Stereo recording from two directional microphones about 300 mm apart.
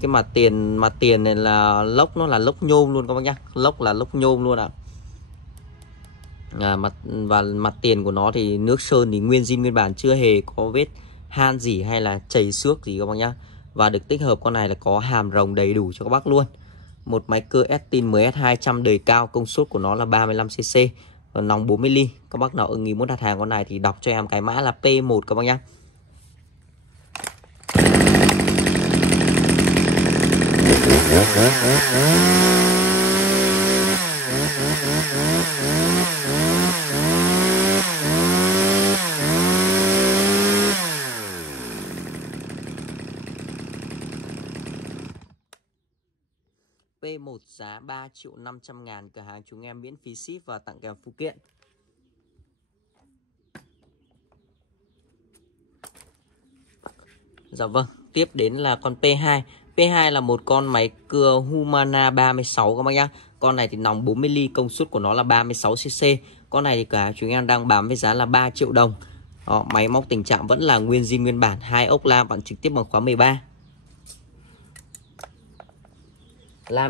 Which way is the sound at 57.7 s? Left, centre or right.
Centre.